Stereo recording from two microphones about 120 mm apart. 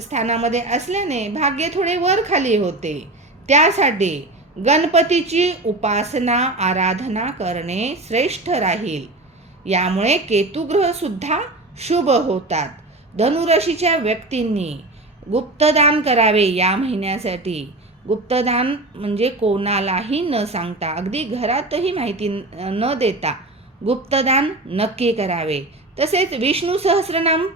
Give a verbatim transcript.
स्थानामध्ये असल्याने भाग्य थोडे वर खाली होते. त्यासाठी गणपतीची उपासना आराधना करणे श्रेष्ठ राहील. यामुळे केतुग्रह सुद्धा शुभ होतात. धनुराशीच्या व्यक्तींनी गुप्तदान करावे. या महिन्यासाठी गुप्तदान म्हणजे कोणालाही न सांगता, अगदी घरातही माहिती न देता गुप्तदान नक्की करावे. तसेच विष्णू सहस्रनाम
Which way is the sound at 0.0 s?
70° right (ahead or behind).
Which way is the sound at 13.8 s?
60° right (ahead or behind).